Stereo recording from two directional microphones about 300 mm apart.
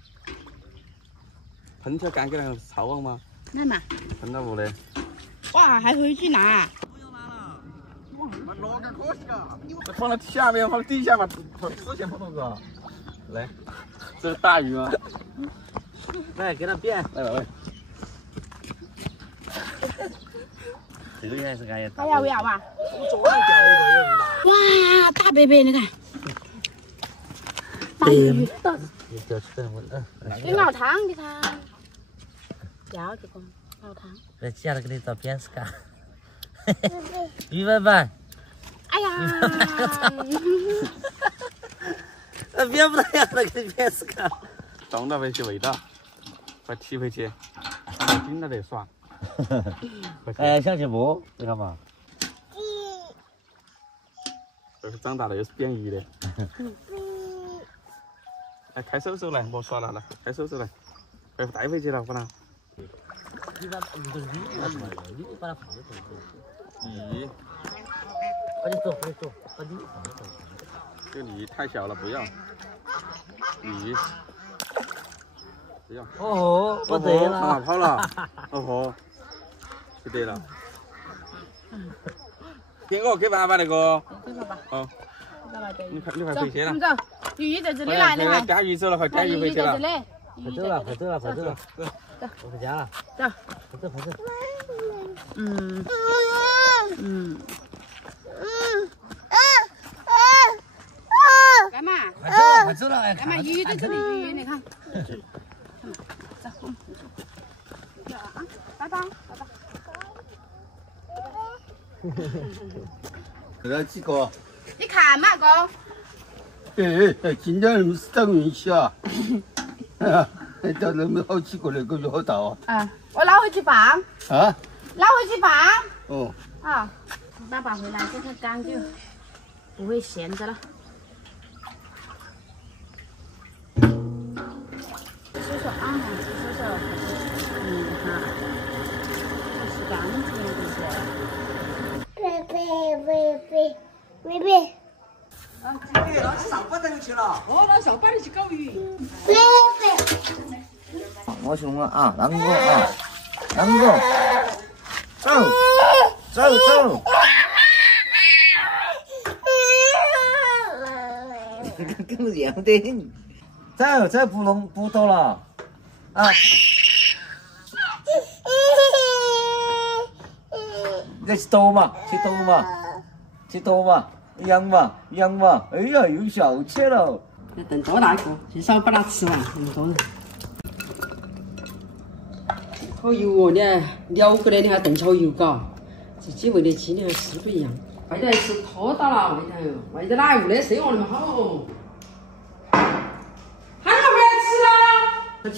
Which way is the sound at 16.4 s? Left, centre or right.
Centre.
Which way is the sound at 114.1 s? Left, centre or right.
Right.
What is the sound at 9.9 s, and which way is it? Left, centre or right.
Speech, centre.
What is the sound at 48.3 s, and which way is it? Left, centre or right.
Speech, centre.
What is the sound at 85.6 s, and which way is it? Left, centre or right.
Speech, centre.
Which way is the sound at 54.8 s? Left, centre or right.
Centre.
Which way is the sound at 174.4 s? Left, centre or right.
Centre.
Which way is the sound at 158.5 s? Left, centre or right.
Centre.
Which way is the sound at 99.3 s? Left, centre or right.
Right.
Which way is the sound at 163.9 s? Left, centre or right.
Centre.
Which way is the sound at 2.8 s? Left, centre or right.
Left.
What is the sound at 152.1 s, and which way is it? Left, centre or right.
Speech, centre.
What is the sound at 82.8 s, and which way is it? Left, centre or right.
Speech, right.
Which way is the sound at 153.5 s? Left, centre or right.
Centre.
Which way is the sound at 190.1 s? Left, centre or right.
Centre.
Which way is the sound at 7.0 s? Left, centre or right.
Centre.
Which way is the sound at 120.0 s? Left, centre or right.
Centre.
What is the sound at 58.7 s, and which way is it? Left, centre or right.
Speech, centre.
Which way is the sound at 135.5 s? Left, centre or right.
Centre.